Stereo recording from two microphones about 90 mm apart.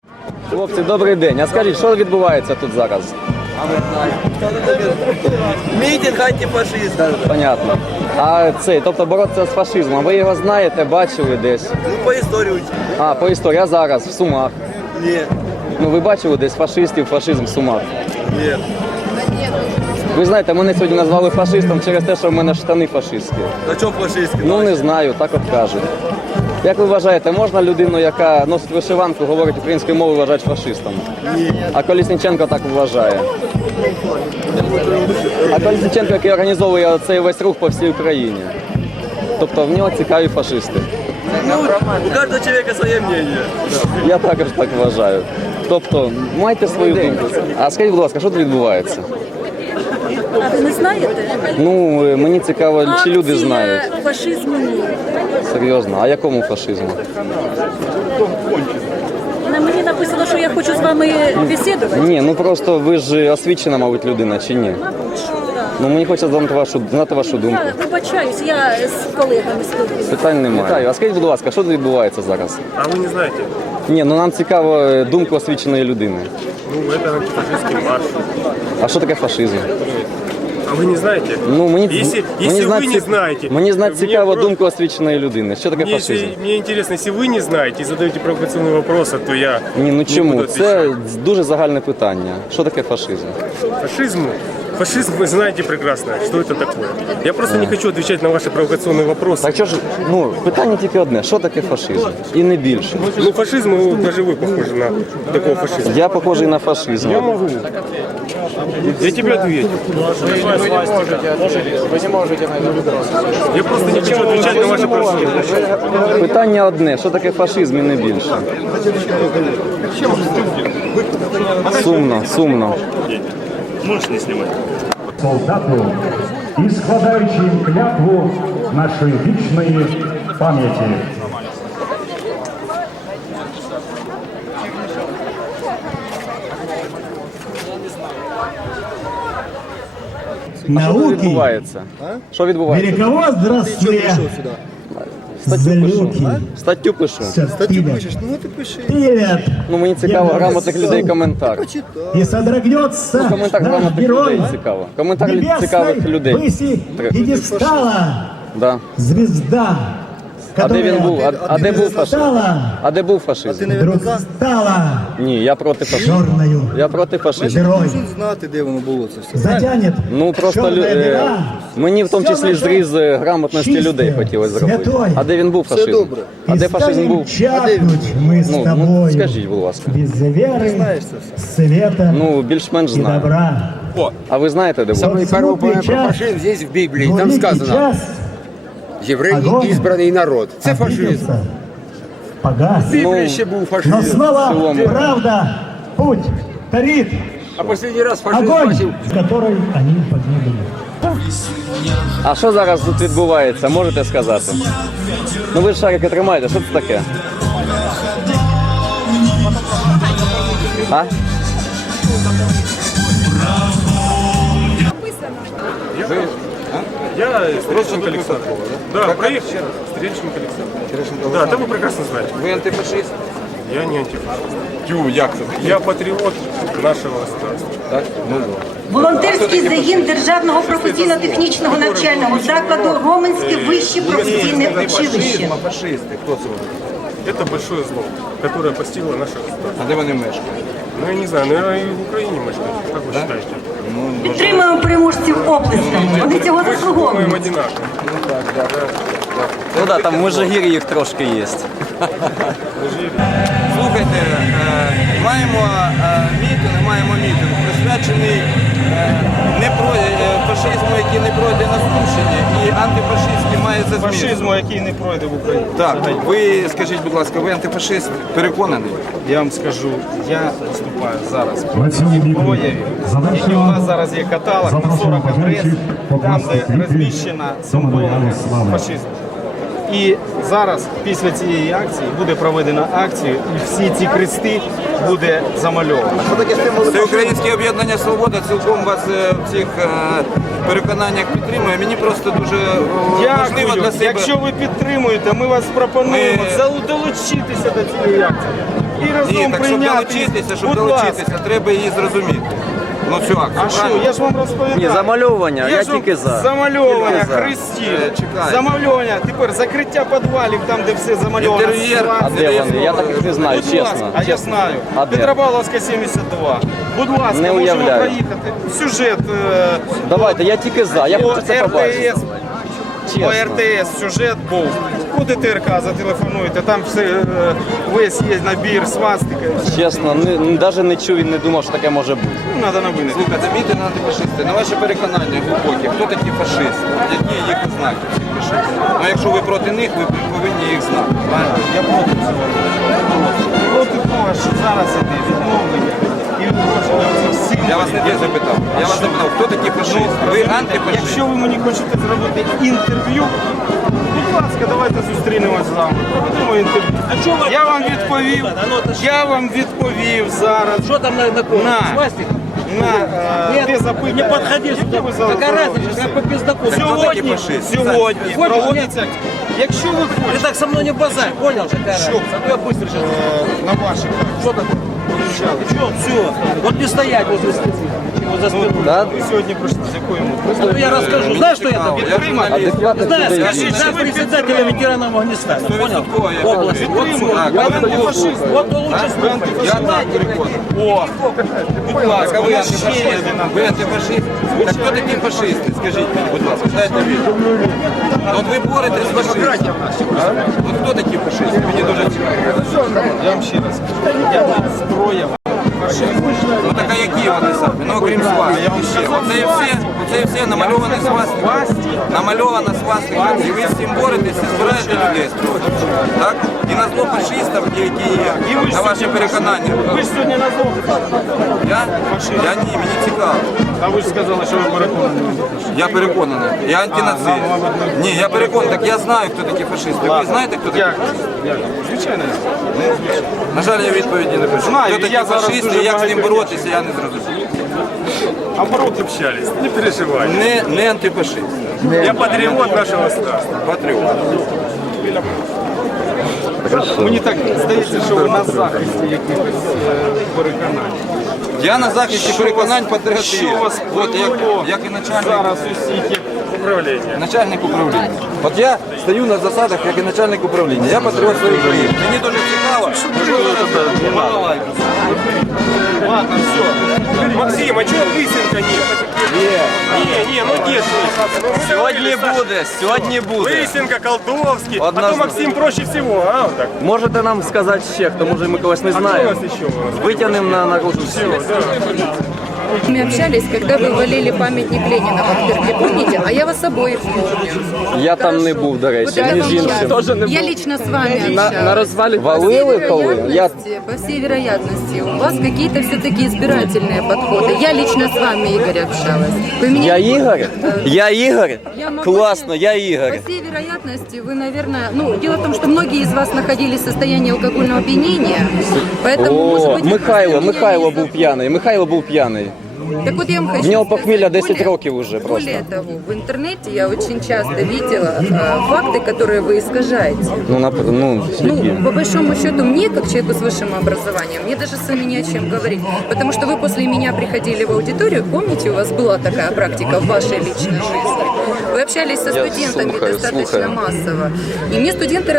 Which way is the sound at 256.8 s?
Centre (ahead or behind).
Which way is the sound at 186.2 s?
Centre (ahead or behind).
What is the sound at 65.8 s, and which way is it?
Speech, 10° right (ahead or behind).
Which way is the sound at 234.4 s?
15° right (ahead or behind).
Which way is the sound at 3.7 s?
Centre (ahead or behind).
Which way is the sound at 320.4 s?
15° right (ahead or behind).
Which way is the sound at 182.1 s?
15° right (ahead or behind).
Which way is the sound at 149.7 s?
15° right (ahead or behind).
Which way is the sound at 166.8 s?
15° right (ahead or behind).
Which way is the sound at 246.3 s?
15° right (ahead or behind).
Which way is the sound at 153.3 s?
10° right (ahead or behind).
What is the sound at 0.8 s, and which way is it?
Speech, 15° right (ahead or behind).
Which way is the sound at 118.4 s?
5° left (ahead or behind).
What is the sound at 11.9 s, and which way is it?
Speech, centre (ahead or behind).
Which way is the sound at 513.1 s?
Centre (ahead or behind).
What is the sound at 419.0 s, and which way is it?
Speech, centre (ahead or behind).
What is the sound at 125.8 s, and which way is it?
A man's voice, centre (ahead or behind).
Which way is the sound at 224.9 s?
Centre (ahead or behind).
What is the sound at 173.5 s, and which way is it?
A man's voice, 5° right (ahead or behind).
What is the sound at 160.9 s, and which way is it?
Speech, 5° right (ahead or behind).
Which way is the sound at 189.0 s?
Centre (ahead or behind).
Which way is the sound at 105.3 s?
Centre (ahead or behind).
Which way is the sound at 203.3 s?
20° right (ahead or behind).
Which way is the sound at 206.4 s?
5° right (ahead or behind).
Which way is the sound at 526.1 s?
Centre (ahead or behind).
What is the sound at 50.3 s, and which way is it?
Speech, centre (ahead or behind).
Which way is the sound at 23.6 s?
Centre (ahead or behind).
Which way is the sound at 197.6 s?
10° right (ahead or behind).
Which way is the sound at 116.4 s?
20° right (ahead or behind).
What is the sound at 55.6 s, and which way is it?
Speech, 10° right (ahead or behind).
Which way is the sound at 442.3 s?
Centre (ahead or behind).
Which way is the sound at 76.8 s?
Centre (ahead or behind).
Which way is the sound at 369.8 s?
Centre (ahead or behind).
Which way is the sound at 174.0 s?
15° right (ahead or behind).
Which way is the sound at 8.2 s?
15° right (ahead or behind).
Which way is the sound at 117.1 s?
25° right (ahead or behind).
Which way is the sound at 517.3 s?
Centre (ahead or behind).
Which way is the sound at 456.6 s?
5° right (ahead or behind).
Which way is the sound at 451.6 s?
Centre (ahead or behind).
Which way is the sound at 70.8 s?
15° right (ahead or behind).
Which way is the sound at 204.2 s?
Centre (ahead or behind).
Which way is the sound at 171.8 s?
15° right (ahead or behind).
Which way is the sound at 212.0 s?
Centre (ahead or behind).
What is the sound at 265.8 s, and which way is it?
Speech, centre (ahead or behind).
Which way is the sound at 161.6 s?
15° right (ahead or behind).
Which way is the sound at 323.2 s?
Centre (ahead or behind).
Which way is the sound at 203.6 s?
35° right (ahead or behind).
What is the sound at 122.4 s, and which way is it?
Speech, 20° right (ahead or behind).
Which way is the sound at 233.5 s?
15° right (ahead or behind).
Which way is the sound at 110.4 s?
10° right (ahead or behind).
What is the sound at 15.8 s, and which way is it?
Speech, 10° right (ahead or behind).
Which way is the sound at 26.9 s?
10° right (ahead or behind).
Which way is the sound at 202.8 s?
Centre (ahead or behind).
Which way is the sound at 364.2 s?
10° left (ahead or behind).